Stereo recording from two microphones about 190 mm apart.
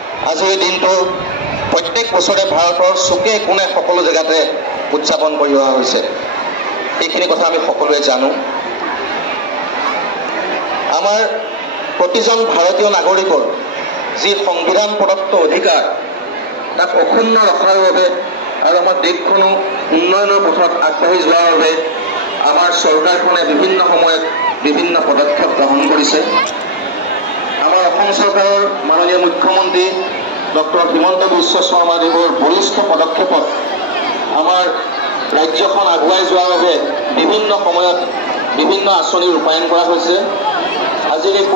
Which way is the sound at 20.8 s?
60° right (ahead or behind).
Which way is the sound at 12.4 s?
40° right (ahead or behind).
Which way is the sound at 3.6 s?
20° right (ahead or behind).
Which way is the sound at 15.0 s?
40° right (ahead or behind).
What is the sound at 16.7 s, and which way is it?
A man's voice, 60° right (ahead or behind).